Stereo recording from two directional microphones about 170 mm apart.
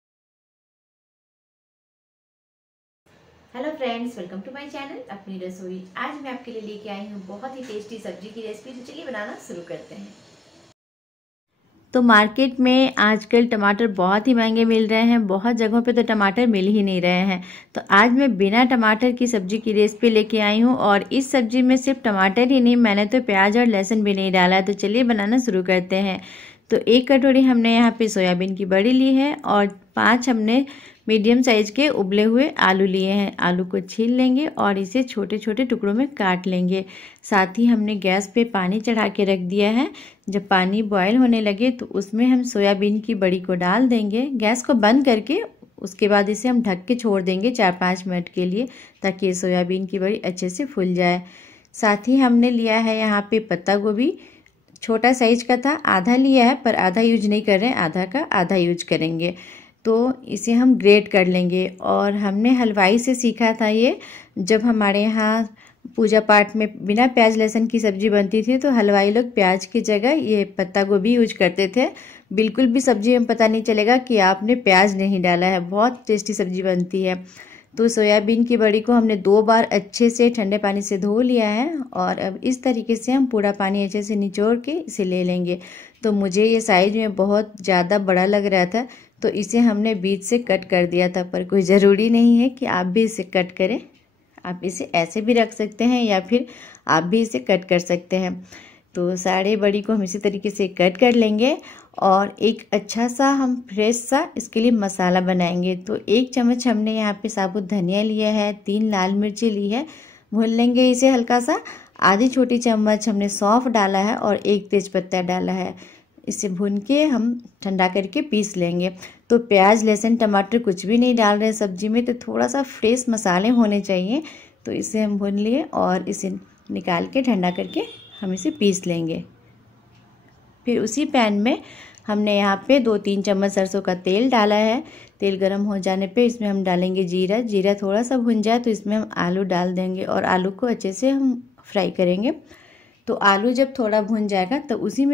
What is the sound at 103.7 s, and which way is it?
A woman's voice, 10° left (ahead or behind).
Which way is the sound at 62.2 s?
15° left (ahead or behind).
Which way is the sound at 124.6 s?
15° left (ahead or behind).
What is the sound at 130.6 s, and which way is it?
A woman's voice, 10° left (ahead or behind).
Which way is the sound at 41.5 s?
10° left (ahead or behind).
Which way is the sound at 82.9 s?
15° left (ahead or behind).